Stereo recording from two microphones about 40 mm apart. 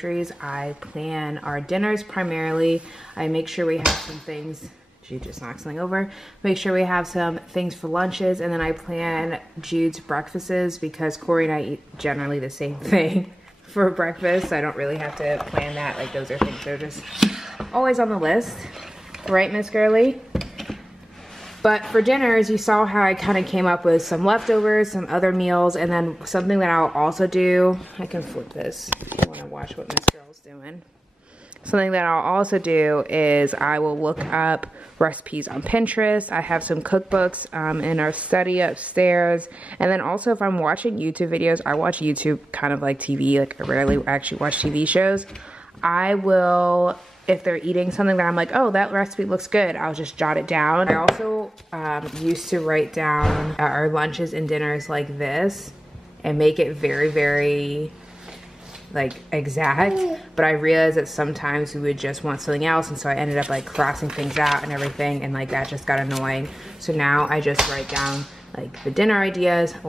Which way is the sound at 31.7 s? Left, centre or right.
Right.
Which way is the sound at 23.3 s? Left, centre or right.
Centre.